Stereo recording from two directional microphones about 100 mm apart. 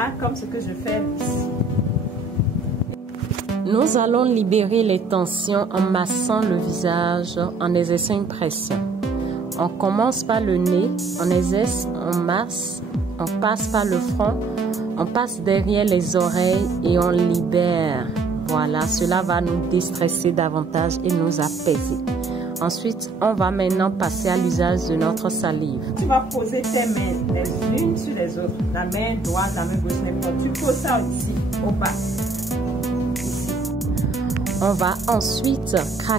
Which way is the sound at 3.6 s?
75° right (ahead or behind).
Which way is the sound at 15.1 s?
55° right (ahead or behind).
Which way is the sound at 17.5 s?
60° right (ahead or behind).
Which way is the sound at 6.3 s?
55° right (ahead or behind).